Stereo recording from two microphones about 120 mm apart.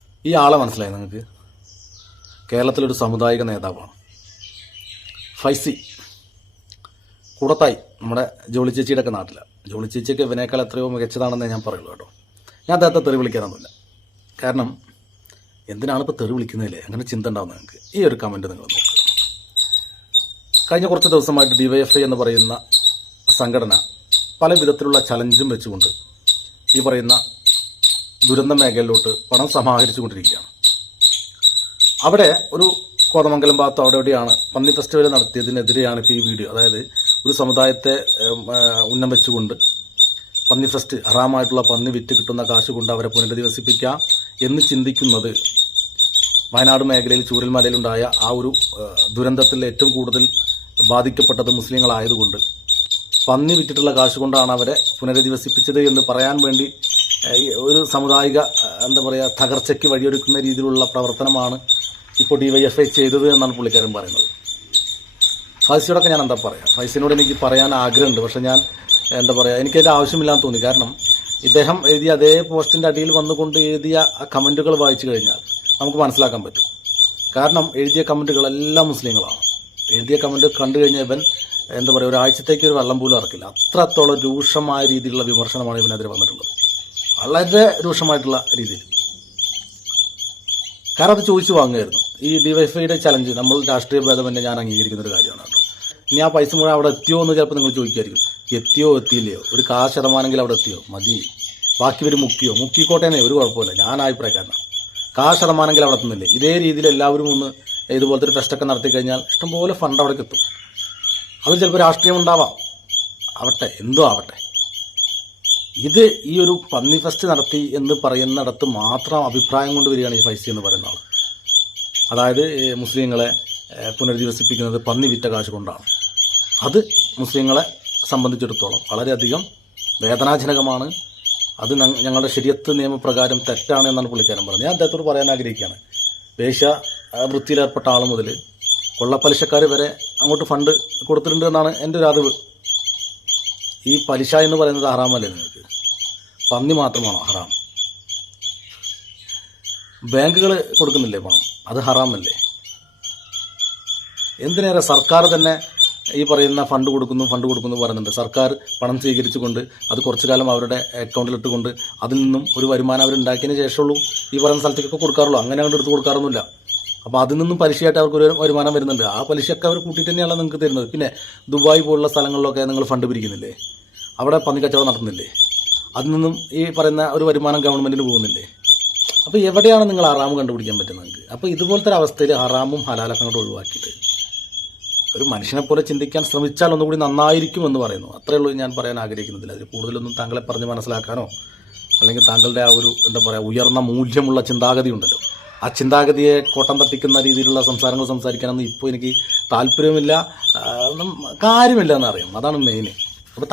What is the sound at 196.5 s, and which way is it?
Speech, 15° left (ahead or behind).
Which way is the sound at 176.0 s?
15° right (ahead or behind).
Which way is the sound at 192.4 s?
20° right (ahead or behind).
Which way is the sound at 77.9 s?
15° right (ahead or behind).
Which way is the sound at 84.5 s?
10° right (ahead or behind).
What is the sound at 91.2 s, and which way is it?
Speech, 15° right (ahead or behind).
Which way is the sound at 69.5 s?
15° right (ahead or behind).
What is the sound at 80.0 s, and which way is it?
A man's voice, 10° right (ahead or behind).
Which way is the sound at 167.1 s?
15° right (ahead or behind).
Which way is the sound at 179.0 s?
15° right (ahead or behind).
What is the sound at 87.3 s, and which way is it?
A man's voice, 10° right (ahead or behind).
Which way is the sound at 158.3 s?
15° right (ahead or behind).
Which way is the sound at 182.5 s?
5° right (ahead or behind).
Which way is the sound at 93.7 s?
15° right (ahead or behind).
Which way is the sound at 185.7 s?
15° right (ahead or behind).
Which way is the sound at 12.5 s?
15° right (ahead or behind).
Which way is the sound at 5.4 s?
20° right (ahead or behind).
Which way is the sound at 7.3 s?
5° right (ahead or behind).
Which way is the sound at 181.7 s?
15° right (ahead or behind).